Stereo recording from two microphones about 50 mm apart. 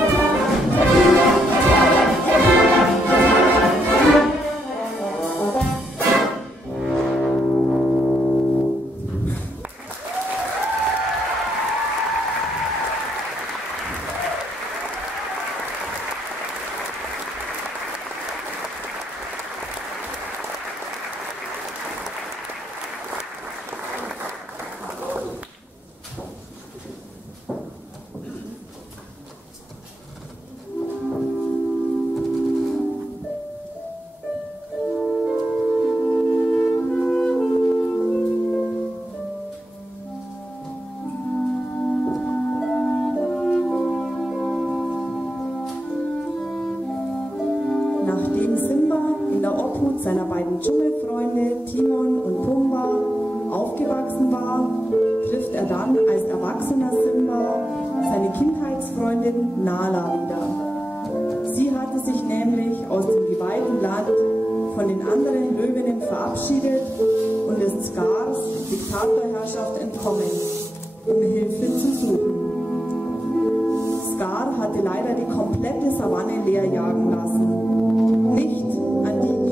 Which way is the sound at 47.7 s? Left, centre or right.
Centre.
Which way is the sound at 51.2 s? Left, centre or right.
Left.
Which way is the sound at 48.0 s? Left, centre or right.
Left.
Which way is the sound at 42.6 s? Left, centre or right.
Centre.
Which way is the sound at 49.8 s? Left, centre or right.
Left.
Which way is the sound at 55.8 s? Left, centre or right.
Left.